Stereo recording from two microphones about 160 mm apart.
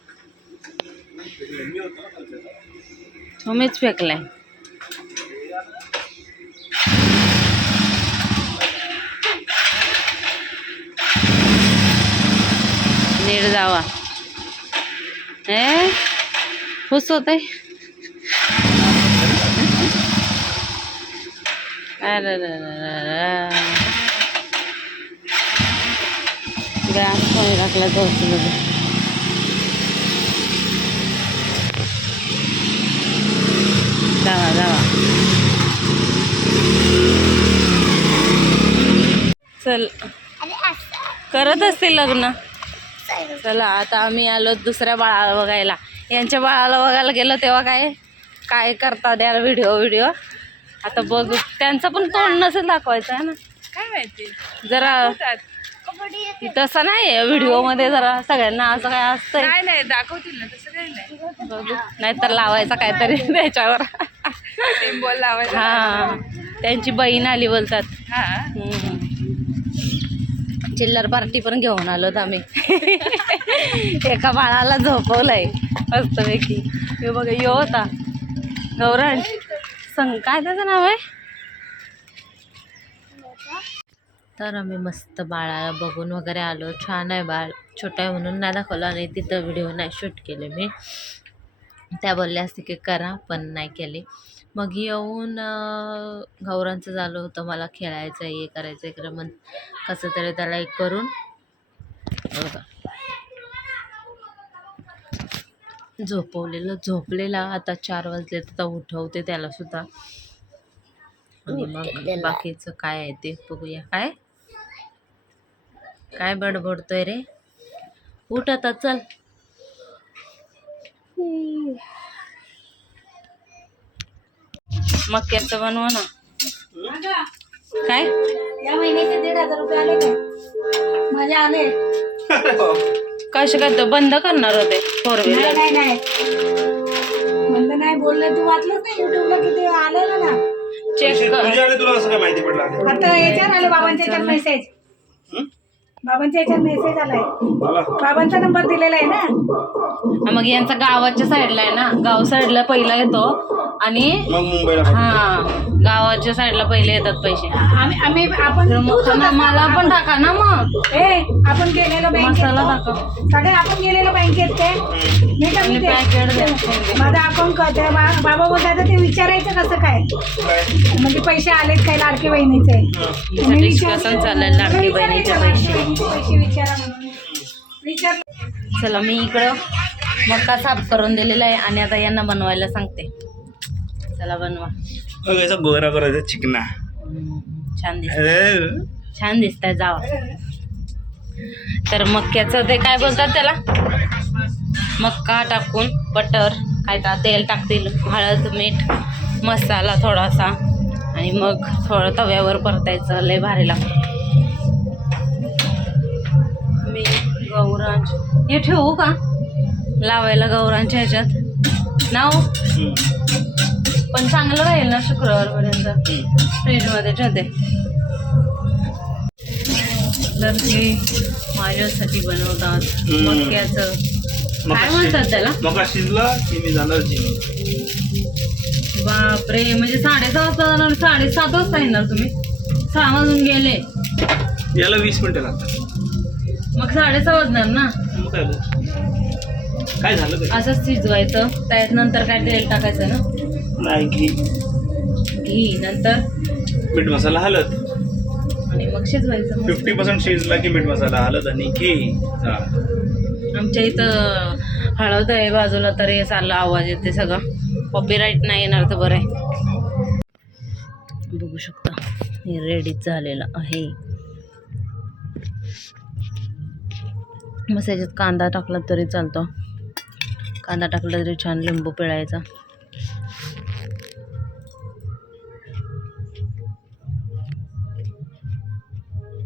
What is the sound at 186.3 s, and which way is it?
Speech, 10° left (ahead or behind).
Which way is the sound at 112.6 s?
5° right (ahead or behind).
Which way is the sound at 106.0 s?
Centre (ahead or behind).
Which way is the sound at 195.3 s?
5° right (ahead or behind).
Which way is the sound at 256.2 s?
10° left (ahead or behind).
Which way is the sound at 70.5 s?
15° right (ahead or behind).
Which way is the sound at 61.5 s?
10° right (ahead or behind).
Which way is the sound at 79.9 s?
5° left (ahead or behind).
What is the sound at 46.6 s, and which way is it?
A woman's voice, 15° right (ahead or behind).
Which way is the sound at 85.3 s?
5° left (ahead or behind).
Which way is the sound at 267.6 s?
5° left (ahead or behind).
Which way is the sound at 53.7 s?
10° left (ahead or behind).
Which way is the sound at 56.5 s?
10° right (ahead or behind).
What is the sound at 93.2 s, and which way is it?
A woman's voice, centre (ahead or behind).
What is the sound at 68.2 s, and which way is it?
A woman's voice, 10° left (ahead or behind).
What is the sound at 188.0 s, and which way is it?
Speech, 25° left (ahead or behind).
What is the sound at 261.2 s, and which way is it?
Speech, centre (ahead or behind).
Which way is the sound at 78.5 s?
5° left (ahead or behind).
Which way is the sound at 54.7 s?
10° right (ahead or behind).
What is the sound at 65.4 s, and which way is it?
A woman's voice, 10° right (ahead or behind).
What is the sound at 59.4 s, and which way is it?
A woman's voice, 15° left (ahead or behind).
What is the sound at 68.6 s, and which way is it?
A woman's voice, 5° right (ahead or behind).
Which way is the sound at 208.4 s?
5° left (ahead or behind).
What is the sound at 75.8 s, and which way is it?
Speech, 5° right (ahead or behind).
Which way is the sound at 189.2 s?
5° right (ahead or behind).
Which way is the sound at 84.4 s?
5° right (ahead or behind).